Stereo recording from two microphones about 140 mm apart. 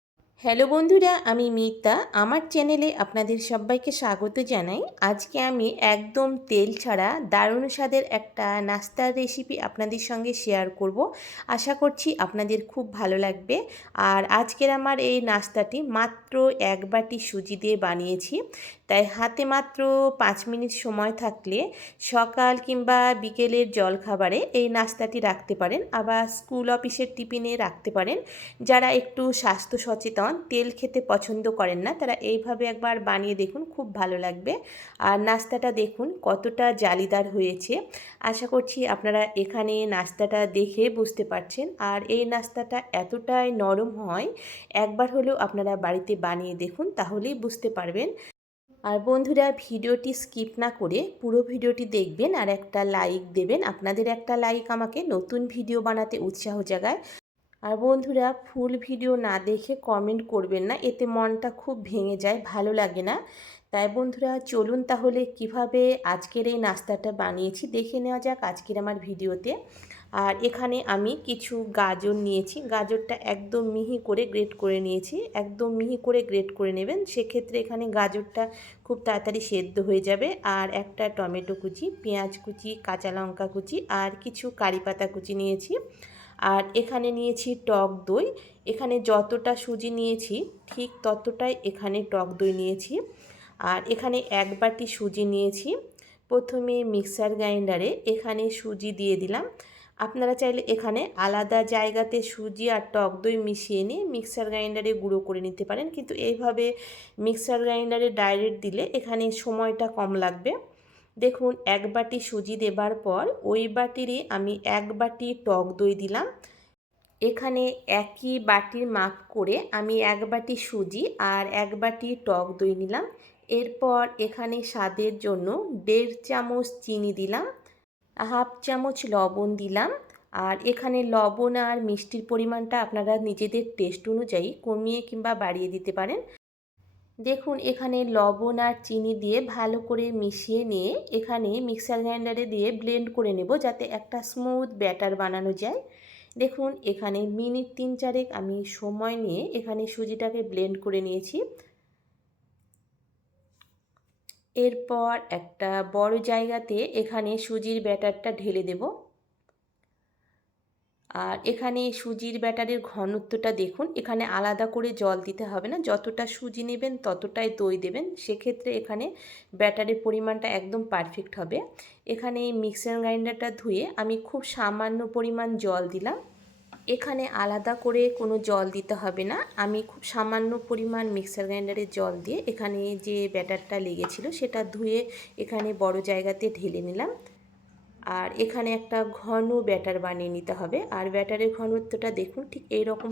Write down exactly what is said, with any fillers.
Hello বন্ধুরা, আমি মিতা। আমার চ্যানেলে আপনাদের সবাইকে স্বাগত জানাই। আজকে আমি একদম তেল ছাড়া দারুণ স্বাদের একটা নাস্তার রেসিপি আপনাদের সঙ্গে শেয়ার করব। আশা করছি আপনাদের খুব ভালো লাগবে। আর আজকের আমার এই নাস্তাটি মাত্র এক বাটি সুজি দিয়ে বানিয়েছি, তাই হাতে মাত্র পাঁচ মিনিট সময় থাকলে সকাল কিংবা বিকেলের জলখাবারে এই নাস্তাটি রাখতে পারেন, আবার স্কুল অফিসের টিফিনে রাখতে পারেন। যারা একটু স্বাস্থ্য সচেতন, তেল খেতে পছন্দ করেন না, তারা এইভাবে একবার বানিয়ে দেখুন, খুব ভালো লাগবে। আর নাস্তাটা দেখুন কতটা জালিদার হয়েছে। আশা করছি আপনারা এখানে নাস্তাটা দেখে বুঝতে পারছেন। আর এই নাস্তাটা এতটাই নরম হয়, একবার হলেও আপনারা বাড়িতে বানিয়ে দেখুন, তাহলেই বুঝতে পারবেন। আর বন্ধুরা, ভিডিওটি স্কিপ না করে পুরো ভিডিওটি দেখবেন আর একটা লাইক দেবেন। আপনাদের একটা লাইক আমাকে নতুন ভিডিও বানাতে উৎসাহ জাগায়। আর বন্ধুরা, ফুল ভিডিও না দেখে কমেন্ট করবেন না, এতে মনটা খুব ভেঙে যায়, ভালো লাগে না। তাই বন্ধুরা, চলুন তাহলে কিভাবে আজকের এই নাস্তাটা বানিয়েছি দেখে নেওয়া যাক আজকের আমার ভিডিওতে। আর এখানে আমি কিছু গাজর নিয়েছি, গাজরটা একদম মিহি করে গ্রেট করে নিয়েছি। একদম মিহি করে গ্রেট করে নেবেন, সেক্ষেত্রে এখানে গাজরটা খুব তাড়াতাড়ি সেদ্ধ হয়ে যাবে। আর একটা টমেটো কুচি, পেঁয়াজ কুচি, কাঁচা লঙ্কা কুচি আর কিছু কারি পাতা কুচি নিয়েছি। আর এখানে নিয়েছি টক দই। এখানে যতটা সুজি নিয়েছি ঠিক ততটাই এখানে টক দই নিয়েছি। আর এখানে এক বাটি সুজি নিয়েছি। প্রথমে মিক্সার গ্রাইন্ডারে এখানে সুজি দিয়ে দিলাম। আপনারা চাইলে এখানে আলাদা জায়গাতে সুজি আর টক দই মিশিয়ে নিয়ে মিক্সার গ্রাইন্ডারে গুঁড়ো করে নিতে পারেন, কিন্তু এইভাবে মিক্সার গ্রাইন্ডারে ডাইরেক্ট দিলে এখানে সময়টা কম লাগবে। দেখুন, এক বাটি সুজি দেবার পর ওই বাটিরই আমি এক বাটি টক দই দিলাম। এখানে একই বাটির মাপ করে আমি এক বাটি সুজি আর এক বাটি টক দই নিলাম। এরপর এখানে স্বাদের জন্য দেড় চামচ চিনি দিলাম, হাফ চামচ লবণ দিলাম। আর এখানে লবণ আর মিষ্টির পরিমাণটা আপনারা নিজেদের টেস্ট অনুযায়ী কমিয়ে কিংবা বাড়িয়ে দিতে পারেন। দেখুন, এখানে লবণ আর চিনি দিয়ে ভালো করে মিশিয়ে নিয়ে এখানে মিক্সার গ্রাইন্ডারে দিয়ে ব্লেন্ড করে নেব, যাতে একটা স্মুথ ব্যাটার বানানো যায়। দেখুন, এখানে মিনিট তিন চারেক আমি সময় নিয়ে এখানে সুজিটাকে ব্লেন্ড করে নিয়েছি। এরপর একটা বড় জায়গাতে এখানে সুজির ব্যাটারটা ঢেলে দেব। আর এখানে সুজির ব্যাটারের ঘনত্বটা দেখুন, এখানে আলাদা করে জল দিতে হবে না, যতটা সুজি নেবেন ততটাই দই দেবেন, সেক্ষেত্রে এখানে ব্যাটারের পরিমাণটা একদম পারফেক্ট হবে। এখানে মিক্সার গ্রাইন্ডারটা ধুয়ে আমি খুব সামান্য পরিমাণ জল দিলাম। এখানে আলাদা করে কোনো জল দিতে হবে না, আমি খুব সামান্য পরিমাণ মিক্সার গ্রাইন্ডারে জল দিয়ে এখানে যে ব্যাটারটা লেগেছিল সেটা ধুয়ে এখানে বড় জায়গাতে ঢেলে নিলাম। আর এখানে একটা ঘন ব্যাটার বানিয়ে নিতে হবে। আর ব্যাটারের ঘনত্বটা দেখুন ঠিক এই রকম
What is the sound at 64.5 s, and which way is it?
A woman's voice, 20° left (ahead or behind).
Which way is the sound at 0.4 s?
30° left (ahead or behind).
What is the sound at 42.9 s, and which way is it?
A woman's voice, 15° left (ahead or behind).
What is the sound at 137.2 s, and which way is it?
A woman's voice, 20° left (ahead or behind).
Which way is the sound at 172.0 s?
15° left (ahead or behind).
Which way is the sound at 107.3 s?
15° left (ahead or behind).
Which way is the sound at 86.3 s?
15° left (ahead or behind).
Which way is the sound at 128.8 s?
15° left (ahead or behind).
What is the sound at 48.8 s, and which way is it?
A woman's voice, 30° left (ahead or behind).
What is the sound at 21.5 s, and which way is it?
A woman's voice, 15° left (ahead or behind).